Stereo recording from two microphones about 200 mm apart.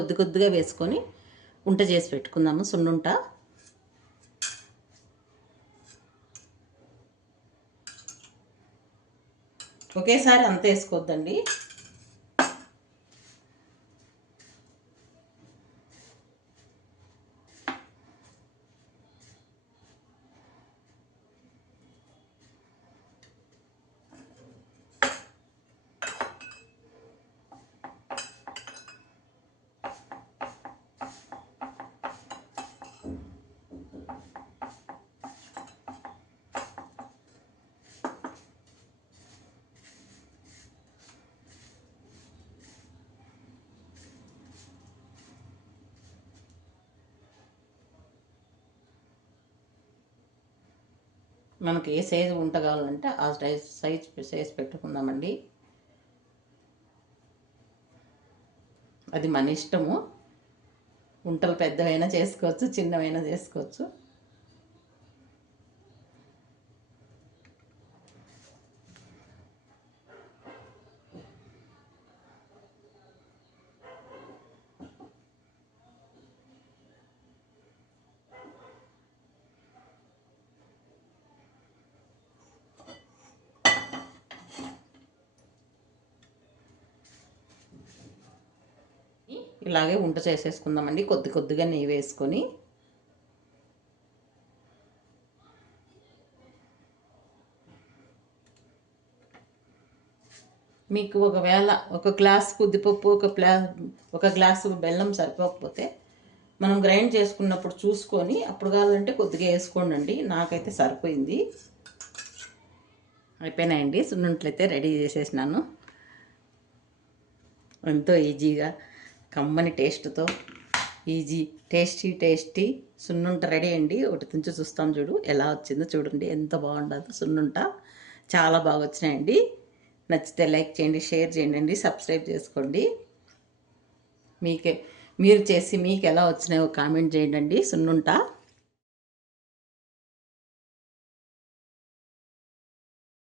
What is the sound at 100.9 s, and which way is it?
Speech, 60° right (ahead or behind).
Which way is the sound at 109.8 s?
60° right (ahead or behind).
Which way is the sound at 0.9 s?
40° right (ahead or behind).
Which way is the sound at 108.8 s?
Centre (ahead or behind).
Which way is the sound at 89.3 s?
60° right (ahead or behind).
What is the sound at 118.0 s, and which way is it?
Speech, 55° right (ahead or behind).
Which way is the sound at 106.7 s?
15° right (ahead or behind).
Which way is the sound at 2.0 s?
45° right (ahead or behind).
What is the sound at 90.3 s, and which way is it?
Speech, 60° right (ahead or behind).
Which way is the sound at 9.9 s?
60° right (ahead or behind).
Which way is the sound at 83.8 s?
Centre (ahead or behind).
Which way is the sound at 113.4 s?
55° right (ahead or behind).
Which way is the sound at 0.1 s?
35° right (ahead or behind).